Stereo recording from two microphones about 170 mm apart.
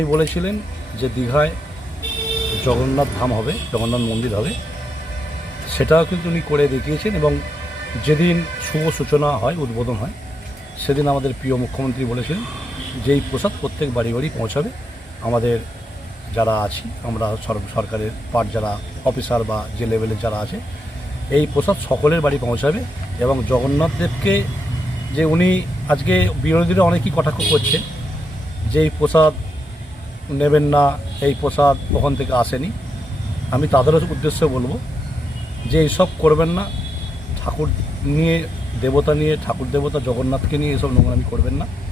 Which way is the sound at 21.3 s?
10° left (ahead or behind).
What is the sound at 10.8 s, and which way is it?
Speech, 10° left (ahead or behind).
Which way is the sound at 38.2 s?
10° left (ahead or behind).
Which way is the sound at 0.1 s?
10° left (ahead or behind).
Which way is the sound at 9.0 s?
10° left (ahead or behind).